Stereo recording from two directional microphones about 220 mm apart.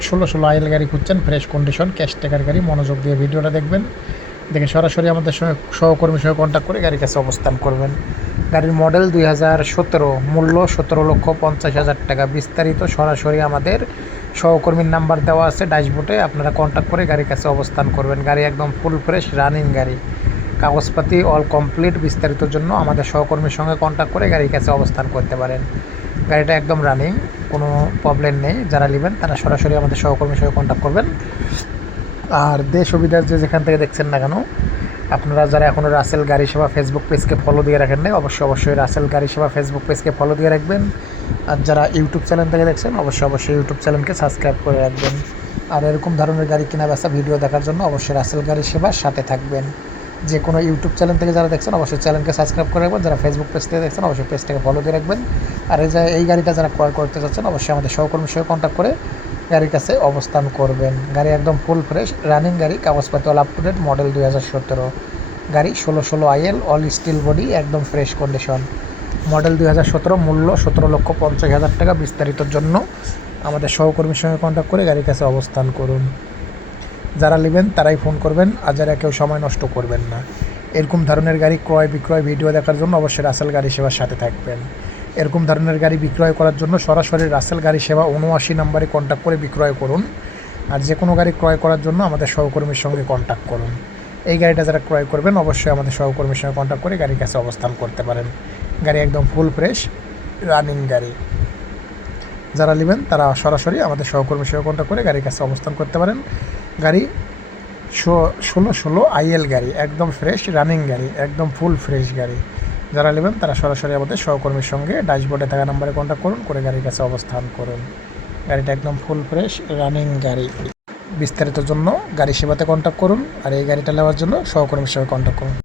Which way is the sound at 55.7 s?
5° right (ahead or behind).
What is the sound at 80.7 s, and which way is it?
Speech, 10° left (ahead or behind).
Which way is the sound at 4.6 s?
Centre (ahead or behind).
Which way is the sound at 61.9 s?
5° right (ahead or behind).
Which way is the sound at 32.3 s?
15° left (ahead or behind).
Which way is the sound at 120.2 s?
25° left (ahead or behind).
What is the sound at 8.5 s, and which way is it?
A man's voice, 5° left (ahead or behind).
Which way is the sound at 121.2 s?
10° left (ahead or behind).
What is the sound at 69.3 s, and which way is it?
Speech, 10° left (ahead or behind).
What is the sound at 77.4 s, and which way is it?
Speech, 10° left (ahead or behind).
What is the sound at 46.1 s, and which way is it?
Speech, 10° right (ahead or behind).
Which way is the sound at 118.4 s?
10° left (ahead or behind).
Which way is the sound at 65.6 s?
5° right (ahead or behind).